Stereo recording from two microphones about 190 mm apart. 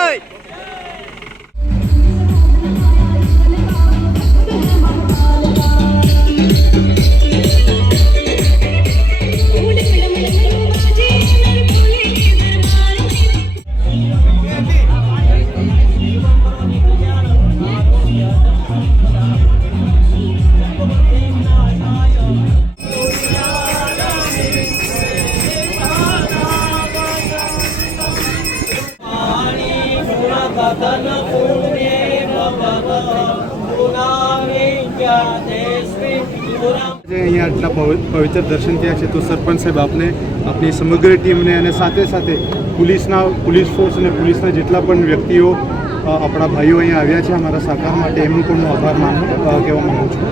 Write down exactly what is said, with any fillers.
અહીંયા આટલા પવિત્ર દર્શન થયા છે તો સરપંચ સાહેબ આપને આપની સમગ્ર ટીમને અને સાથે સાથે પોલીસના પોલીસ ફોર્સ અને પોલીસના જેટલા પણ વ્યક્તિઓ આપણા ભાઈઓ અહીંયા આવ્યા છે અમારા સહકાર માટે એમનું પણ હું આભાર માનું કહેવા માગું છું.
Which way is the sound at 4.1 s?
Centre (ahead or behind).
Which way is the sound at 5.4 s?
25° left (ahead or behind).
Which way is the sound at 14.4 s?
40° left (ahead or behind).